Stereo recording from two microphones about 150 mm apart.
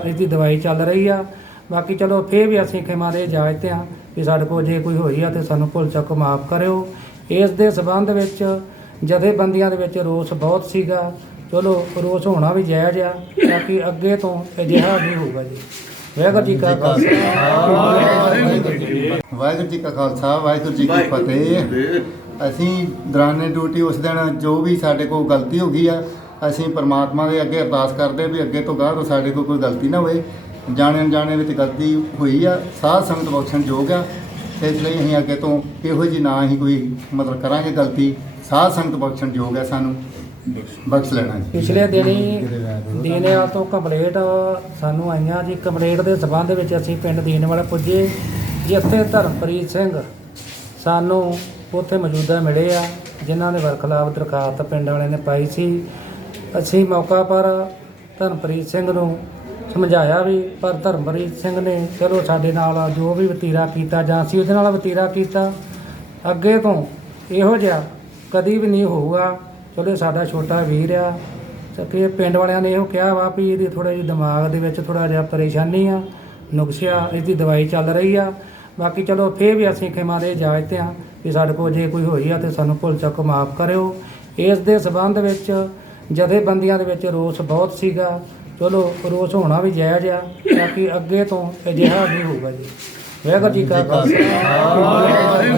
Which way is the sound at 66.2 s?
50° right (ahead or behind).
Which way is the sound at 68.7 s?
20° right (ahead or behind).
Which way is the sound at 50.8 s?
20° right (ahead or behind).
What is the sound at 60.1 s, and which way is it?
Speech, 15° right (ahead or behind).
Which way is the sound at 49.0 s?
15° right (ahead or behind).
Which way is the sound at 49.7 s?
45° right (ahead or behind).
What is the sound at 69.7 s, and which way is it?
Speech, 60° right (ahead or behind).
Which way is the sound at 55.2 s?
20° right (ahead or behind).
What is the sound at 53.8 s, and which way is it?
Speech, 20° right (ahead or behind).